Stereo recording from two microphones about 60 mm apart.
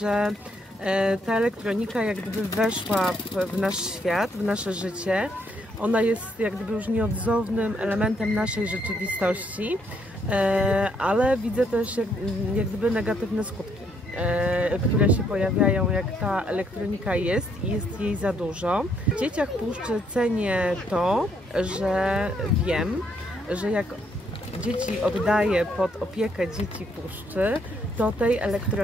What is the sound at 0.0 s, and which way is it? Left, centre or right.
Speech, centre.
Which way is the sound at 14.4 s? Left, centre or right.
Right.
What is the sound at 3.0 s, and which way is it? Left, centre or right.
Speech, centre.